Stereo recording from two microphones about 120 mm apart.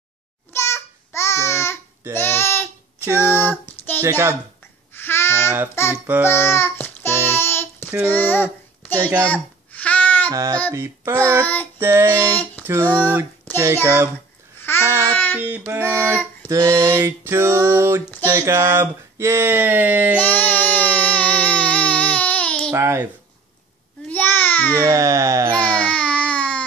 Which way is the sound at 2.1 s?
20° left (ahead or behind).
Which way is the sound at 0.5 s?
20° left (ahead or behind).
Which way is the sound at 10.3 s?
25° right (ahead or behind).